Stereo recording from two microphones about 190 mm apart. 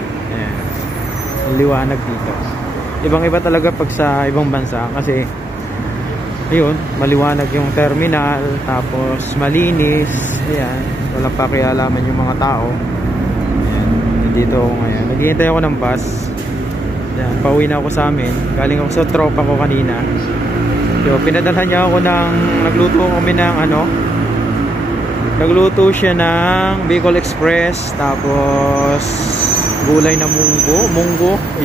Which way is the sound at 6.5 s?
10° left (ahead or behind).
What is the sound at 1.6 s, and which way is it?
Speech, 10° left (ahead or behind).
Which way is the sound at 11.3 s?
15° left (ahead or behind).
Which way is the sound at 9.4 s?
10° left (ahead or behind).